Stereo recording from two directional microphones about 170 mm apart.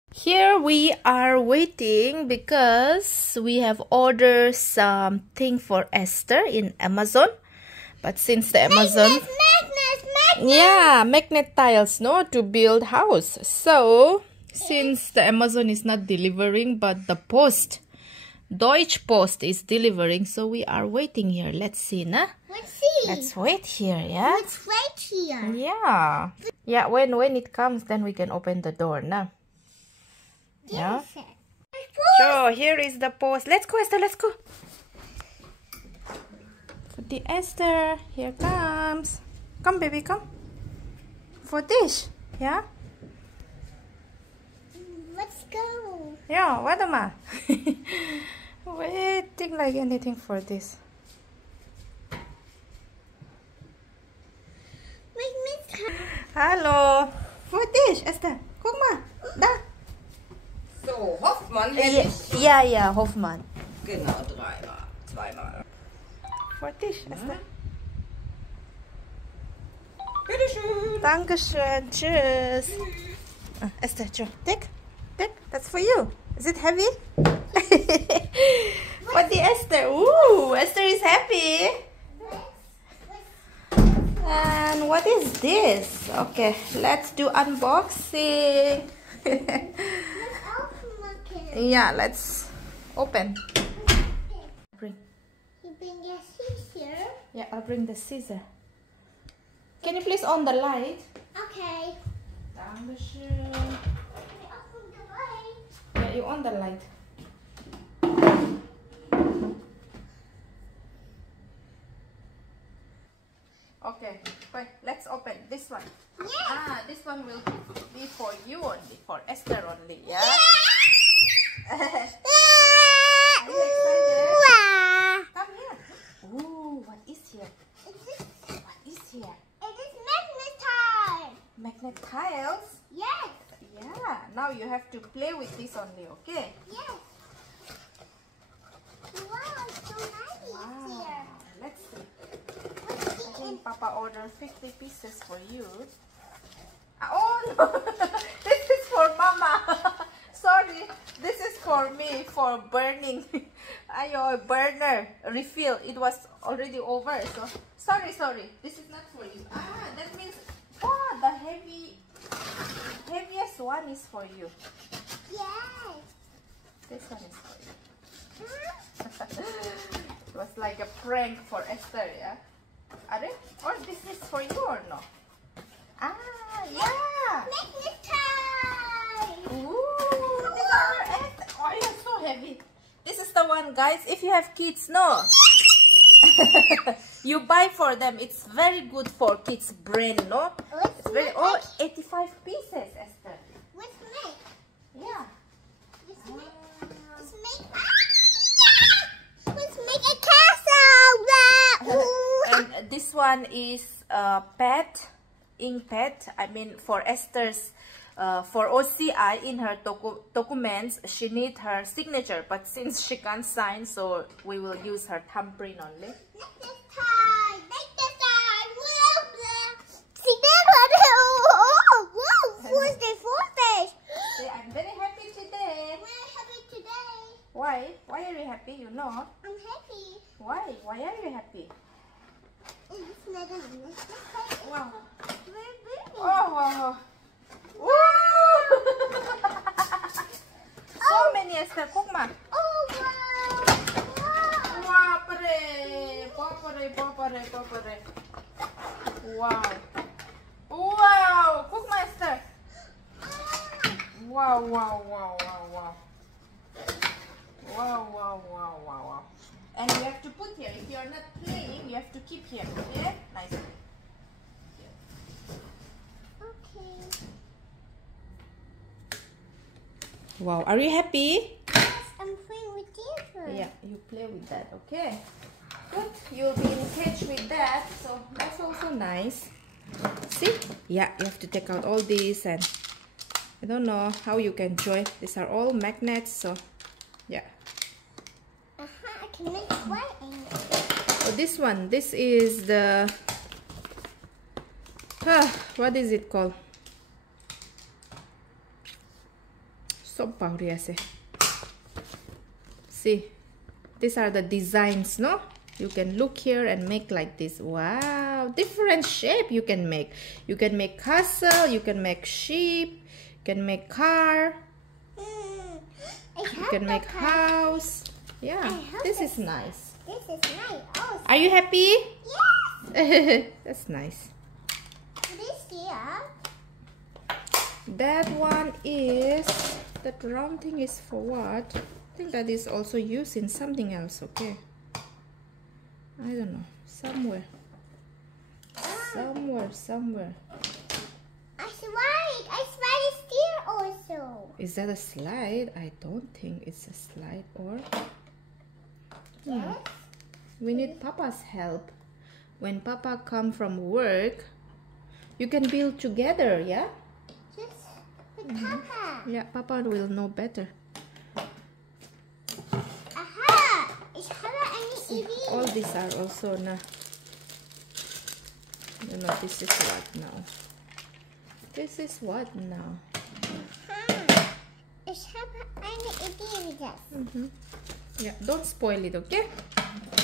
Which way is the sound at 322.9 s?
60° right (ahead or behind).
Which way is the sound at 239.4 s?
15° left (ahead or behind).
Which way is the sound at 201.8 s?
20° left (ahead or behind).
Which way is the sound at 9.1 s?
60° right (ahead or behind).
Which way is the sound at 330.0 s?
70° right (ahead or behind).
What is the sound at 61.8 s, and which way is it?
A woman's voice, 35° right (ahead or behind).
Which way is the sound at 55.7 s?
5° right (ahead or behind).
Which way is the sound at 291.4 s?
65° right (ahead or behind).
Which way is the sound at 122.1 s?
25° right (ahead or behind).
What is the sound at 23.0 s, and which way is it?
Speech, 15° right (ahead or behind).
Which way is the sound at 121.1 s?
45° right (ahead or behind).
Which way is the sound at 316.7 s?
55° right (ahead or behind).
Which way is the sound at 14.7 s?
45° right (ahead or behind).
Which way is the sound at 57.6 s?
50° right (ahead or behind).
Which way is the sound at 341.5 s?
Centre (ahead or behind).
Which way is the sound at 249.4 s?
10° left (ahead or behind).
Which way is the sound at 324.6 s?
40° right (ahead or behind).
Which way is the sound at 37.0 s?
35° right (ahead or behind).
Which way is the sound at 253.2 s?
5° right (ahead or behind).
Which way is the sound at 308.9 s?
60° right (ahead or behind).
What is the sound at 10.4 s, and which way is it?
A woman's voice, 35° right (ahead or behind).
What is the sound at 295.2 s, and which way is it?
A woman's voice, 65° right (ahead or behind).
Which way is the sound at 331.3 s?
65° right (ahead or behind).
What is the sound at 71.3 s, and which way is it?
A woman's voice, 20° right (ahead or behind).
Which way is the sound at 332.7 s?
65° right (ahead or behind).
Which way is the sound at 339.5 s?
80° right.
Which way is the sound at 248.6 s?
20° left (ahead or behind).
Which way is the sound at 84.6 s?
5° right (ahead or behind).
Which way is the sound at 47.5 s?
10° right (ahead or behind).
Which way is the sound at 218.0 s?
30° right (ahead or behind).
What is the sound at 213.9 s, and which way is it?
A woman's voice, 15° left (ahead or behind).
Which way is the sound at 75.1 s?
10° right (ahead or behind).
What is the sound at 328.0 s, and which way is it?
Music, 75° right (ahead or behind).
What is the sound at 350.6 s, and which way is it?
A woman's voice, 70° right (ahead or behind).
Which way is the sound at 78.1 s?
30° right (ahead or behind).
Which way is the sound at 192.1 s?
15° left (ahead or behind).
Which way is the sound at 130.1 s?
10° right (ahead or behind).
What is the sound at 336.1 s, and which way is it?
Speech, 65° right (ahead or behind).